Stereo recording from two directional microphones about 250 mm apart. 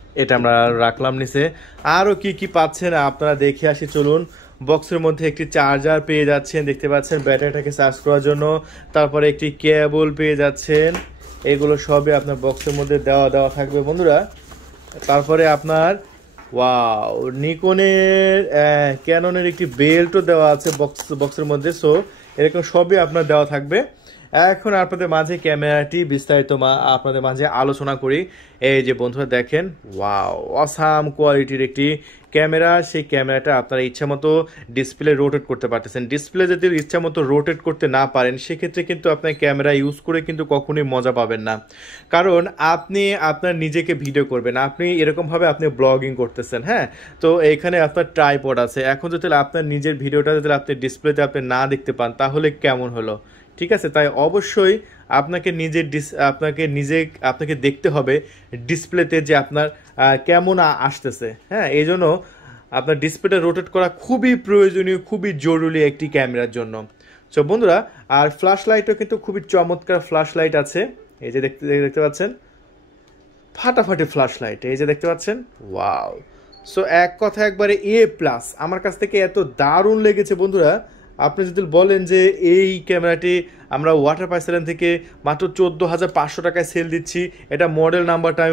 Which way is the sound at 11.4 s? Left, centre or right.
Centre.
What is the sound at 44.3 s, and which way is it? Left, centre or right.
Speech, centre.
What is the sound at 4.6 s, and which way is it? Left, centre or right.
Speech, centre.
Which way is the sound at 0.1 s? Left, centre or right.
Centre.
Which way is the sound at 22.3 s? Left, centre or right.
Centre.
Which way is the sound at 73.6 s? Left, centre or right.
Centre.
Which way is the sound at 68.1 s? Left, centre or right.
Centre.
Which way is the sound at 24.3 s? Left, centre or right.
Centre.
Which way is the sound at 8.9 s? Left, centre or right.
Centre.